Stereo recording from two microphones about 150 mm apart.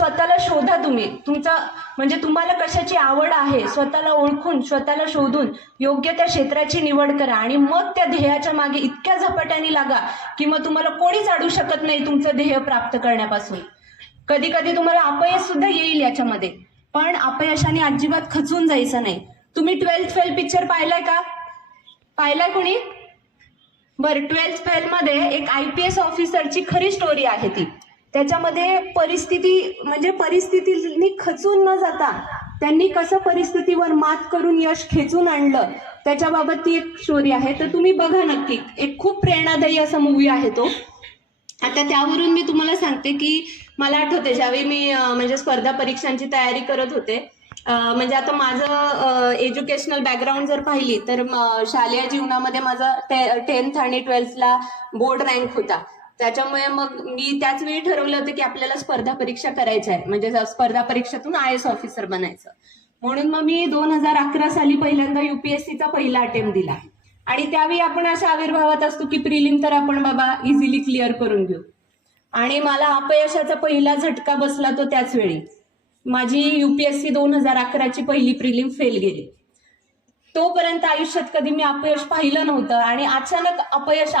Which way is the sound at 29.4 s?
60° right (ahead or behind).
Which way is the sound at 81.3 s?
35° right (ahead or behind).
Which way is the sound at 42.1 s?
65° left (ahead or behind).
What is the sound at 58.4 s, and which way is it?
A woman's voice, 65° left (ahead or behind).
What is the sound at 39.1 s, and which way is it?
Speech, 90° left.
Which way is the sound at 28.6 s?
35° right (ahead or behind).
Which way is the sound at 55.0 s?
75° left (ahead or behind).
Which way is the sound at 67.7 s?
45° right (ahead or behind).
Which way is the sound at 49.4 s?
75° left (ahead or behind).